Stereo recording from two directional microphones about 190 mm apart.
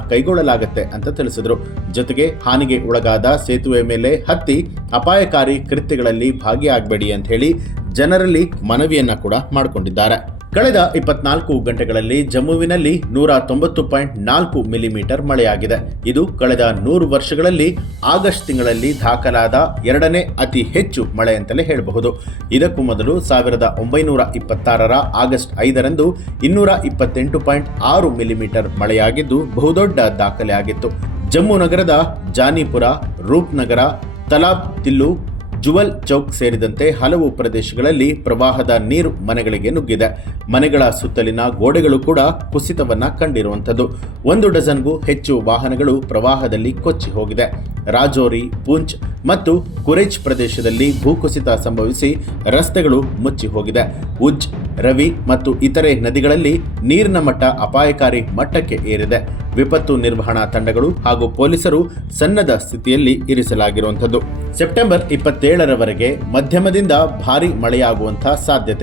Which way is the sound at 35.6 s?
25° left (ahead or behind).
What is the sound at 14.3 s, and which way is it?
Speech, 25° left (ahead or behind).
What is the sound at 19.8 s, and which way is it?
Speech, 30° left (ahead or behind).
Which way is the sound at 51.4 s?
25° left (ahead or behind).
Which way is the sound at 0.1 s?
25° left (ahead or behind).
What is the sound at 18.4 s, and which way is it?
Speech, centre (ahead or behind).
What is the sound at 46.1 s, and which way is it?
Speech, 30° left (ahead or behind).